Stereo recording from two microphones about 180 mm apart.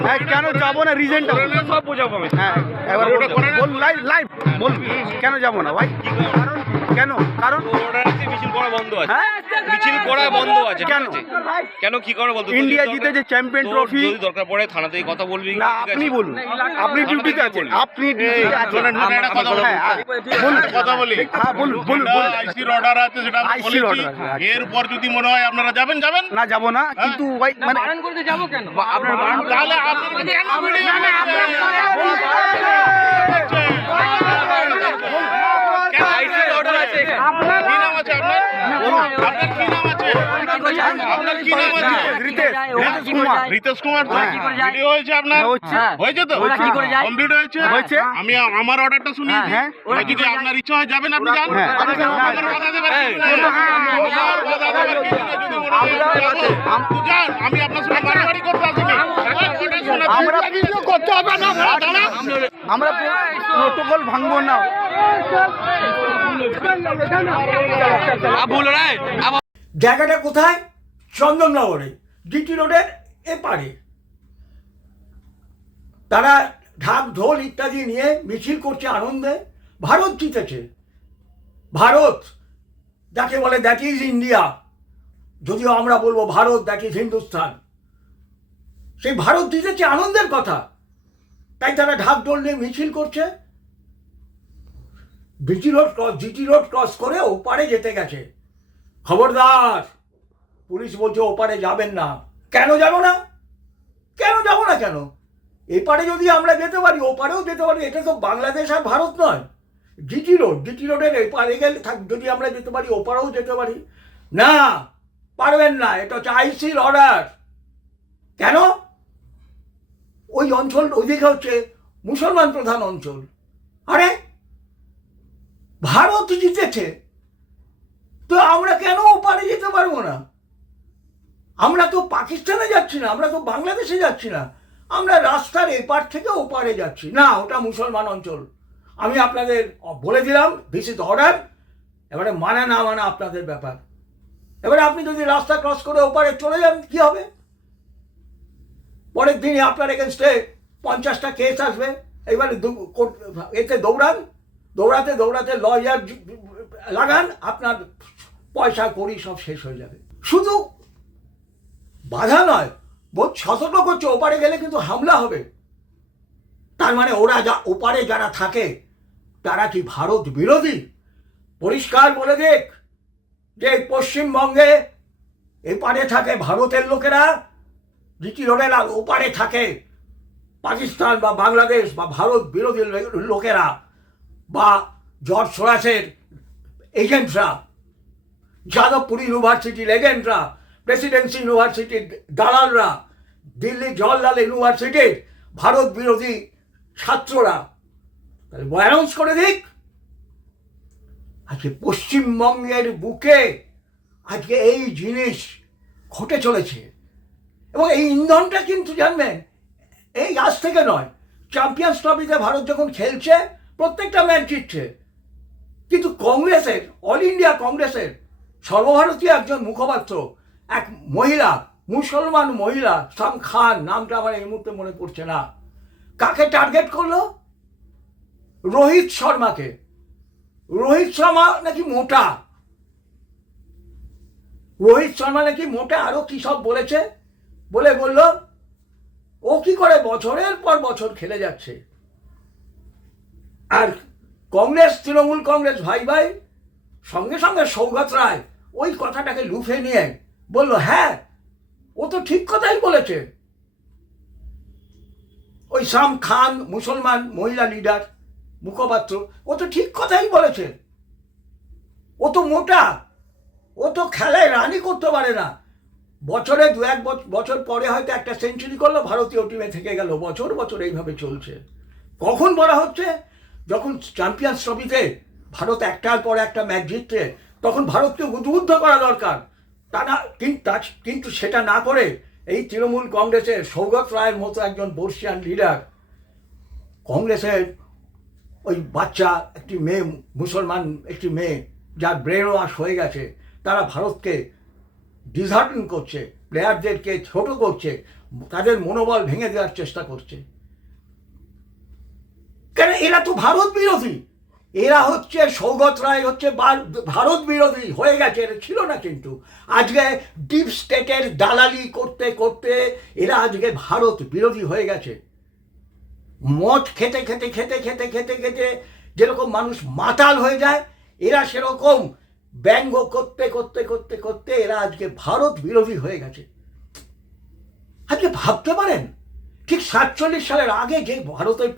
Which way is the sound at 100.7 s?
5° right (ahead or behind).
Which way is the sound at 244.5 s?
Centre (ahead or behind).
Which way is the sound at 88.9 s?
5° right (ahead or behind).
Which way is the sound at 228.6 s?
Centre (ahead or behind).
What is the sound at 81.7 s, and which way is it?
A man's voice, 5° right (ahead or behind).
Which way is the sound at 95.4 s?
10° right (ahead or behind).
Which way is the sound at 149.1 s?
5° right (ahead or behind).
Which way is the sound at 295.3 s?
5° right (ahead or behind).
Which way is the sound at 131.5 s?
5° right (ahead or behind).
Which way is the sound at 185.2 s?
Centre (ahead or behind).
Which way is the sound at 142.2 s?
5° right (ahead or behind).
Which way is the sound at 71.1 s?
Centre (ahead or behind).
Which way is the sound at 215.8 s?
10° right (ahead or behind).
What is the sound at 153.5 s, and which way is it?
A man's voice, 5° right (ahead or behind).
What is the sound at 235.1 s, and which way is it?
Speech, 5° right (ahead or behind).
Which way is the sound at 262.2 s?
Centre (ahead or behind).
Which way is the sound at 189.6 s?
Centre (ahead or behind).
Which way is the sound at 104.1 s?
5° right (ahead or behind).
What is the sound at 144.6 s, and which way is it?
Speech, 10° right (ahead or behind).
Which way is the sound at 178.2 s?
Centre (ahead or behind).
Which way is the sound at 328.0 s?
5° right (ahead or behind).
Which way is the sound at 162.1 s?
Centre (ahead or behind).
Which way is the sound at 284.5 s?
10° right (ahead or behind).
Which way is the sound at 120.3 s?
5° right (ahead or behind).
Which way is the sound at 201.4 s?
5° right (ahead or behind).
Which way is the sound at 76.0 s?
Centre (ahead or behind).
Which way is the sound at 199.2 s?
5° right (ahead or behind).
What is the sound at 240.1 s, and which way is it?
Speech, 5° right (ahead or behind).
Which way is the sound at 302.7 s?
5° right (ahead or behind).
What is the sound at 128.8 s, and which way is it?
A man's voice, centre (ahead or behind).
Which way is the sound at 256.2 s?
Centre (ahead or behind).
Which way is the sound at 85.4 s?
5° right (ahead or behind).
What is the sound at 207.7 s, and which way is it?
Speech, 5° right (ahead or behind).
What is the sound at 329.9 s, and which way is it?
Speech, 5° right (ahead or behind).